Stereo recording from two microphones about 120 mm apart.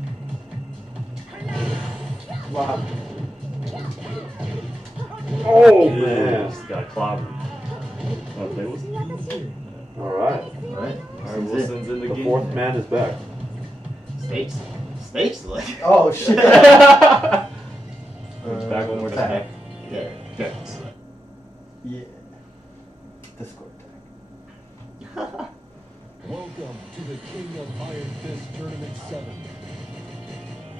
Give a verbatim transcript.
Wow. Oh yeah, man! Just got clobbered. Okay, Wilson. All right. All right. All right. Wilson's in the, the game. The fourth man is back. Stakes. Stakes like. Oh shit! uh, back one more time. Yeah. Okay. Yeah. Discord tag. Welcome to the King of Iron Fist Tournament seven.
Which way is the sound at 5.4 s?
10° right (ahead or behind).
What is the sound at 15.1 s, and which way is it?
Speech, 5° right (ahead or behind).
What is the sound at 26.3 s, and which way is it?
Speech, centre (ahead or behind).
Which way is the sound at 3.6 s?
5° right (ahead or behind).